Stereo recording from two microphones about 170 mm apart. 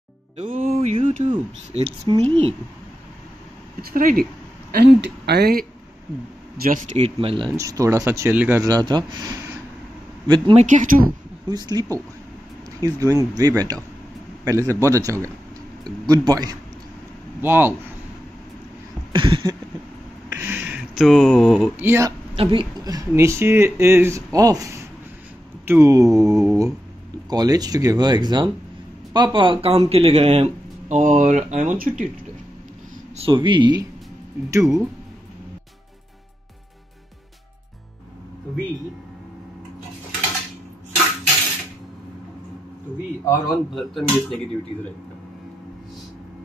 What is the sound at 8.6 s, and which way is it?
Speech, 25° right (ahead or behind).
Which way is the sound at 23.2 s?
15° right (ahead or behind).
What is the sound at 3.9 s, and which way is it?
Speech, 55° right (ahead or behind).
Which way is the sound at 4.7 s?
75° right (ahead or behind).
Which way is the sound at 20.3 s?
10° right (ahead or behind).